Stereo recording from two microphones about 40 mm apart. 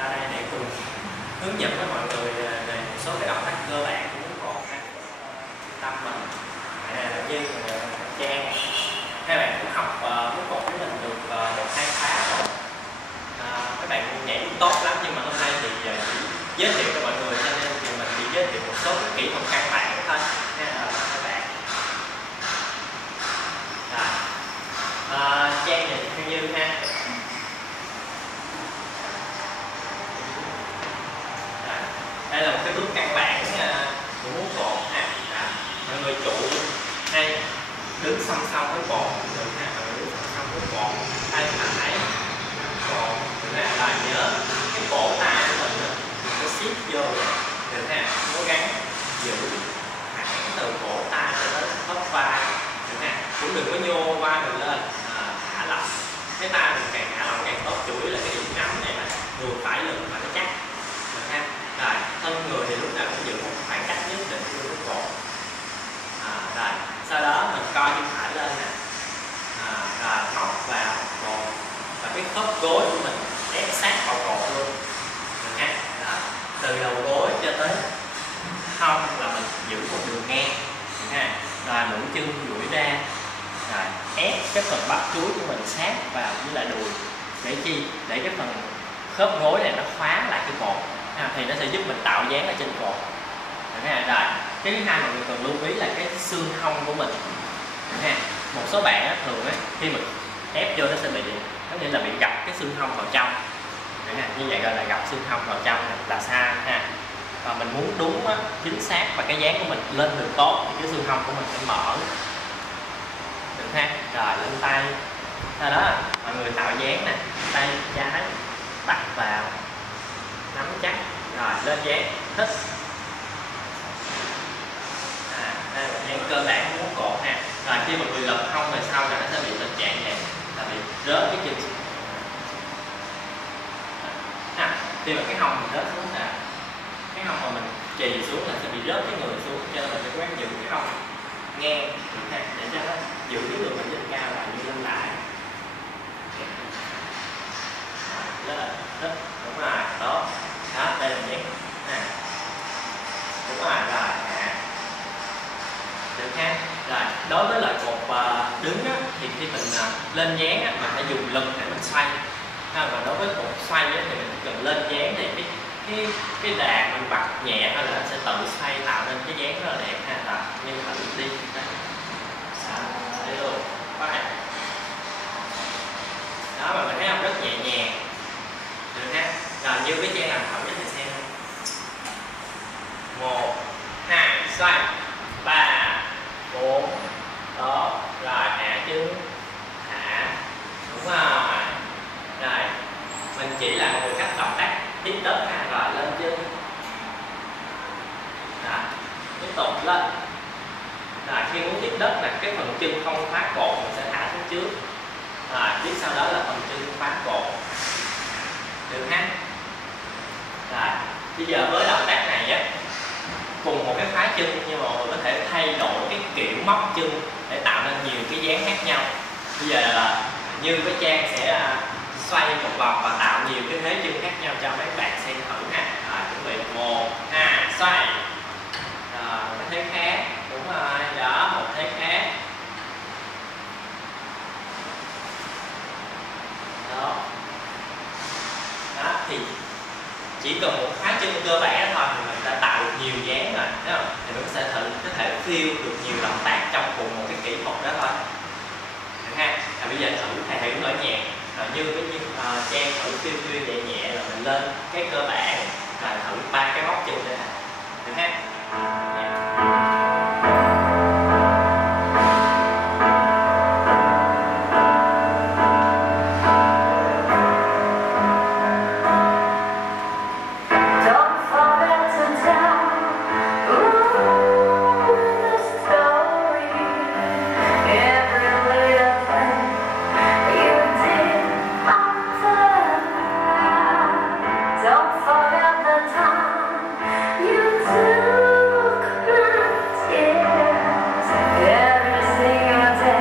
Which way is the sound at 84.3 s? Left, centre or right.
Centre.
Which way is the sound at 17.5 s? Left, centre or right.
Centre.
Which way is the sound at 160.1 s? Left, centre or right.
Centre.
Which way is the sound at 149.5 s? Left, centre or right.
Centre.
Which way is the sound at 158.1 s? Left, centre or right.
Centre.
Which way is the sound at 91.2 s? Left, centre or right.
Centre.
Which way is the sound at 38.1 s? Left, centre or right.
Centre.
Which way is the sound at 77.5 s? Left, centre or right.
Left.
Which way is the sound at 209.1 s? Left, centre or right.
Centre.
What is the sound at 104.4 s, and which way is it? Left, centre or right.
Speech, centre.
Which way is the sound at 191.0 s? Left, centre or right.
Centre.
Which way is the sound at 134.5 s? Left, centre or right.
Centre.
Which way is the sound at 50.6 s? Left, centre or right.
Centre.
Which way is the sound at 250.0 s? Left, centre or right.
Centre.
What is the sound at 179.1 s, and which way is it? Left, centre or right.
A man's voice, centre.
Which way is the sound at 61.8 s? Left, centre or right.
Centre.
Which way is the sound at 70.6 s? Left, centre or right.
Centre.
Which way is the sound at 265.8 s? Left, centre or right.
Centre.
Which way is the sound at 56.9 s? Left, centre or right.
Centre.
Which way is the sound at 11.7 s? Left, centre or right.
Centre.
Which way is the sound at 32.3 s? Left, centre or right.
Centre.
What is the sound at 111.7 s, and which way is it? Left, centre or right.
Speech, centre.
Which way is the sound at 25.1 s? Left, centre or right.
Centre.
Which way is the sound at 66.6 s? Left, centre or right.
Centre.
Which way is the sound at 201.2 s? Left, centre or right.
Centre.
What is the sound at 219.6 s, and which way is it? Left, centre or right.
Speech, centre.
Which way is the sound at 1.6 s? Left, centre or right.
Centre.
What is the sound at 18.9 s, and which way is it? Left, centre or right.
Speech, centre.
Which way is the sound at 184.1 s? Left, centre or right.
Centre.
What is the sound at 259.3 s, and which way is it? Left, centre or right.
Music, right.